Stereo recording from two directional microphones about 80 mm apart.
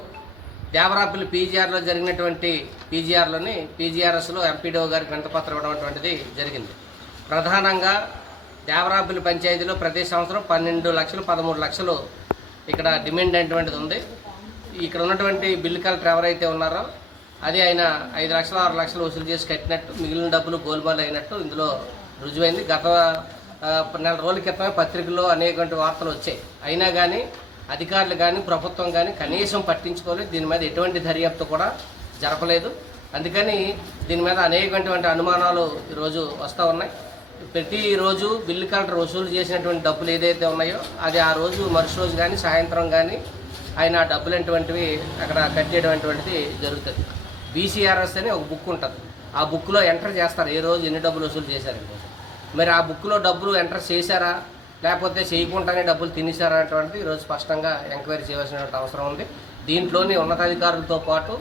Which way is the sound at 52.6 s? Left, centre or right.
Right.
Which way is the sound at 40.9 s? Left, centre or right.
Right.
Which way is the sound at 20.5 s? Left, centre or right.
Right.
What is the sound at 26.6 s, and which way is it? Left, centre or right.
Speech, right.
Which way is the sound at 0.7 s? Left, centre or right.
Right.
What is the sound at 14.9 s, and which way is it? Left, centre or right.
A man's voice, right.